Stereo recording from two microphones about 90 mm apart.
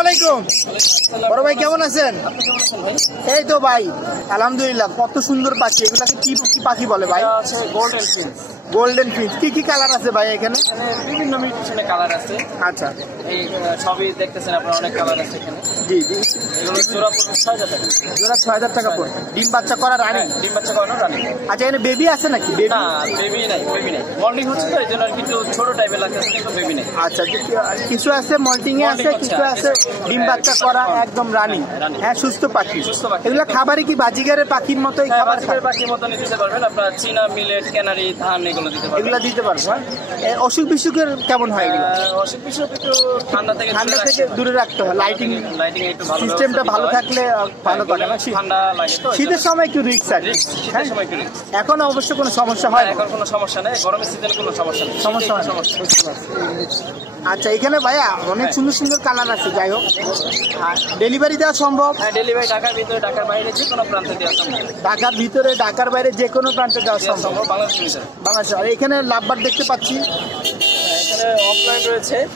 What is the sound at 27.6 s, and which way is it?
Speech, 25° right (ahead or behind).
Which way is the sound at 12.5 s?
20° right (ahead or behind).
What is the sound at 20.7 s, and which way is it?
Speech, 35° right (ahead or behind).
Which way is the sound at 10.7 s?
40° right (ahead or behind).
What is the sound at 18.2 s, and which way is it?
Speech, 30° right (ahead or behind).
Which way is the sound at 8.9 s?
30° right (ahead or behind).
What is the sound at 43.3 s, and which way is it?
Speech, 45° right (ahead or behind).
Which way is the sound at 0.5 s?
30° left (ahead or behind).